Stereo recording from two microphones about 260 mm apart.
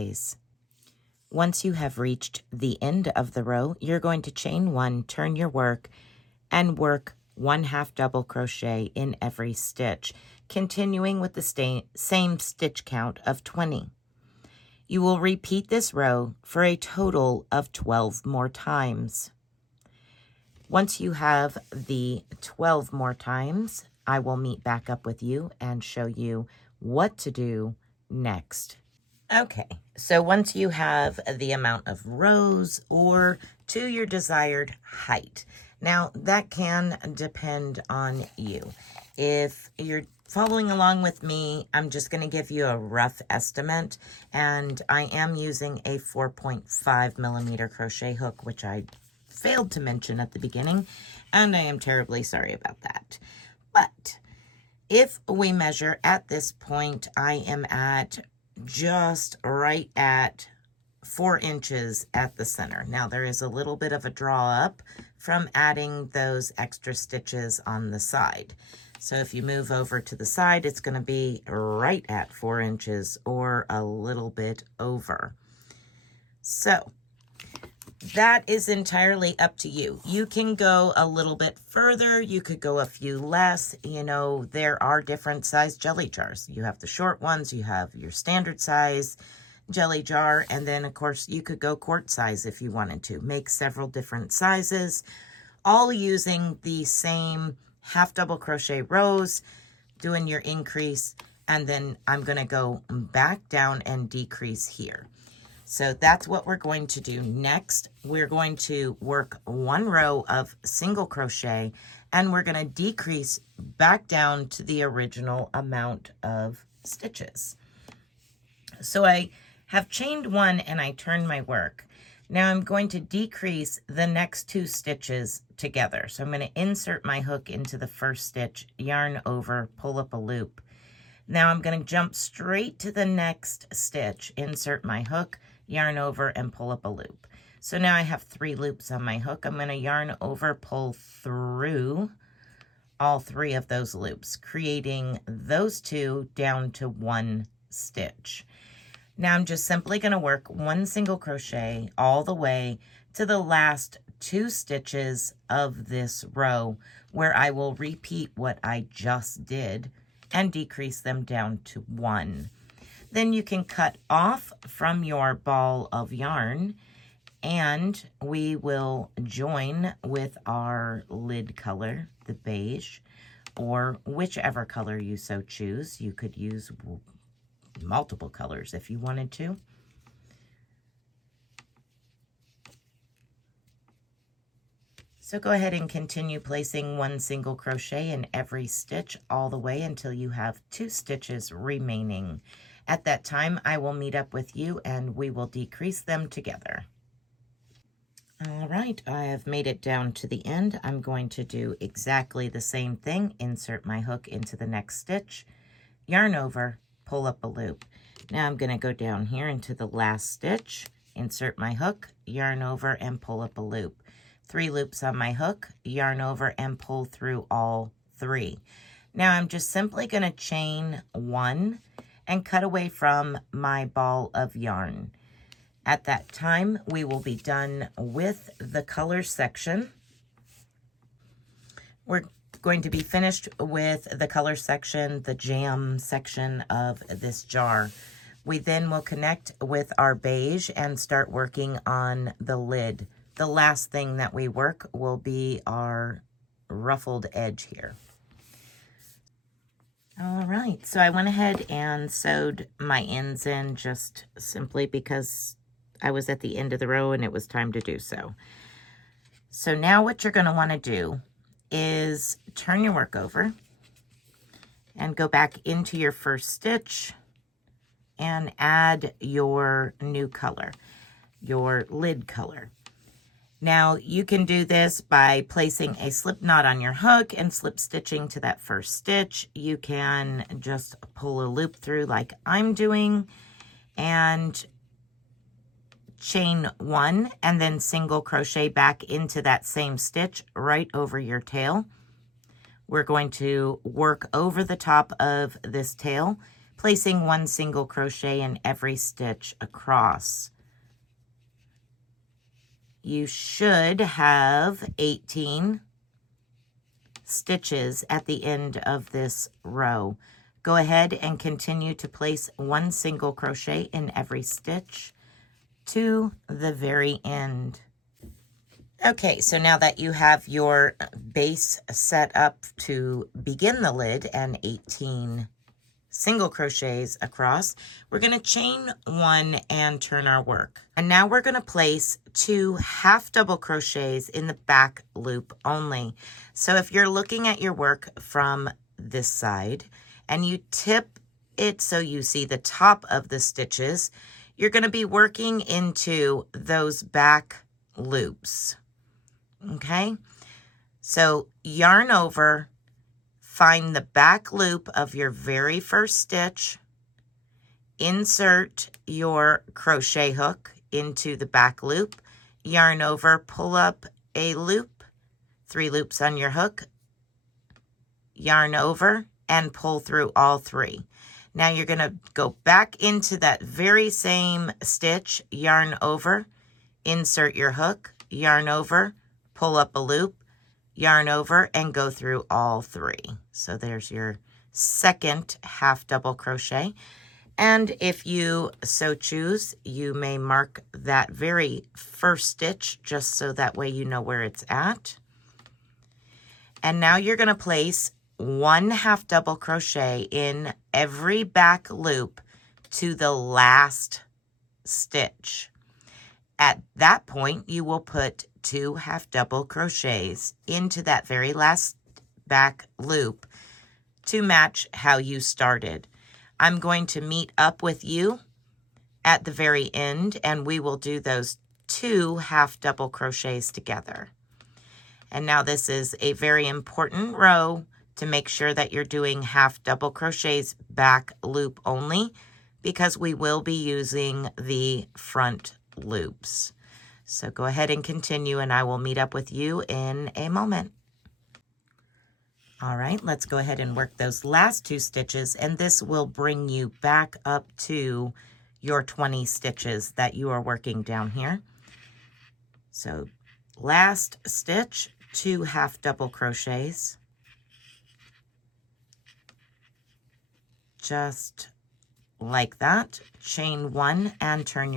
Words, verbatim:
Once you have reached the end of the row, you're going to chain one, turn your work, and work one half double crochet in every stitch, continuing with the same stitch count of twenty. You will repeat this row for a total of twelve more times. Once you have the twelve more times, I will meet back up with you and show you what to do next. Okay, so once you have the amount of rows or to your desired height, now that can depend on you. If you're following along with me, I'm just going to give you a rough estimate, and I am using a four point five millimeter crochet hook, which I failed to mention at the beginning, and I am terribly sorry about that. But if we measure at this point, I am at just right at four inches at the center. Now there is a little bit of a draw up from adding those extra stitches on the side. So if you move over to the side, it's going to be right at four inches or a little bit over. So that is entirely up to you. You can go a little bit further. You could go a few less. You know, there are different size jelly jars. You have the short ones, you have your standard size jelly jar, and then of course you could go quart size if you wanted to. Make several different sizes, all using the same half double crochet rows, doing your increase, and then I'm going to go back down and decrease here. So that's what we're going to do next. We're going to work one row of single crochet, and we're going to decrease back down to the original amount of stitches. So I have chained one and I turned my work. Now I'm going to decrease the next two stitches together. So I'm going to insert my hook into the first stitch, yarn over, pull up a loop. Now I'm going to jump straight to the next stitch, insert my hook, yarn over, and pull up a loop. So now I have three loops on my hook. I'm going to yarn over, pull through all three of those loops, creating those two down to one stitch. Now I'm just simply going to work one single crochet all the way to the last two stitches of this row, where I will repeat what I just did and decrease them down to one. Then you can cut off from your ball of yarn, and we will join with our lid color, the beige, or whichever color you so choose. You could use multiple colors if you wanted to. So go ahead and continue placing one single crochet in every stitch all the way until you have two stitches remaining. At that time, I will meet up with you and we will decrease them together. All right, I have made it down to the end. I'm going to do exactly the same thing. Insert my hook into the next stitch, yarn over, pull up a loop. Now I'm going to go down here into the last stitch, insert my hook, yarn over, and pull up a loop. Three loops on my hook, yarn over, and pull through all three. Now I'm just simply going to chain one and cut away from my ball of yarn. At that time, we will be done with the color section. We're going to be finished with the color section, the jam section of this jar. We then will connect with our beige and start working on the lid. The last thing that we work will be our ruffled edge here. All right, so I went ahead and sewed my ends in just simply because I was at the end of the row and it was time to do so. So now what you're going to want to do is turn your work over and go back into your first stitch and add your new color, your lid color. Now you can do this by placing a slip knot on your hook and slip stitching to that first stitch. You can just pull a loop through like I'm doing and chain one and then single crochet back into that same stitch right over your tail. We're going to work over the top of this tail, placing one single crochet in every stitch across. You should have eighteen stitches at the end of this row. Go ahead and continue to place one single crochet in every stitch to the very end. Okay, so now that you have your base set up to begin the lid and eighteen single crochets across, we're going to chain one and turn our work. And now we're going to place two half double crochets in the back loop only. So if you're looking at your work from this side and you tip it so you see the top of the stitches, you're going to be working into those back loops. Okay, so yarn over, find the back loop of your very first stitch, insert your crochet hook into the back loop, yarn over, pull up a loop, three loops on your hook, yarn over, and pull through all three. Now you're going to go back into that very same stitch, yarn over, insert your hook, yarn over, pull up a loop, yarn over, and go through all three. So there's your second half double crochet. And if you so choose, you may mark that very first stitch just so that way you know where it's at. And now you're going to place one half double crochet in every back loop to the last stitch. At that point, you will put two half double crochets into that very last back loop to match how you started. I'm going to meet up with you at the very end and we will do those two half double crochets together. And now this is a very important row to make sure that you're doing half double crochets back loop only, because we will be using the front loops. So go ahead and continue and I will meet up with you in a moment. All right, let's go ahead and work those last two stitches, and this will bring you back up to your twenty stitches that you are working down here. So last stitch, two half double crochets. Just like that, chain one and turn your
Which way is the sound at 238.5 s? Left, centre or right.
Centre.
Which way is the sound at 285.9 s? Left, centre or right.
Centre.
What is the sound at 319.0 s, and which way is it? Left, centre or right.
Speech, centre.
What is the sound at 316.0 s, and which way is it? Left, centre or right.
Speech, centre.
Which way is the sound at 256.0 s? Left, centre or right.
Centre.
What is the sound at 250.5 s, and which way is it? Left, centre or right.
Speech, centre.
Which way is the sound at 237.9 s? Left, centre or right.
Centre.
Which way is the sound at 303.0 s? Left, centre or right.
Centre.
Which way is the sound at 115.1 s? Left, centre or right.
Centre.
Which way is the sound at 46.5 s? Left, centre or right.
Centre.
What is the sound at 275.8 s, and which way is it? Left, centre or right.
Speech, centre.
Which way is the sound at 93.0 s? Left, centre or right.
Centre.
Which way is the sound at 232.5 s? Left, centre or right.
Centre.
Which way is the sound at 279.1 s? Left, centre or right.
Centre.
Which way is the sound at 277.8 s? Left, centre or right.
Centre.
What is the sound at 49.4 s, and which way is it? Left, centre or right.
Speech, centre.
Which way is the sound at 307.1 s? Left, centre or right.
Centre.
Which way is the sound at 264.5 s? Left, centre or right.
Centre.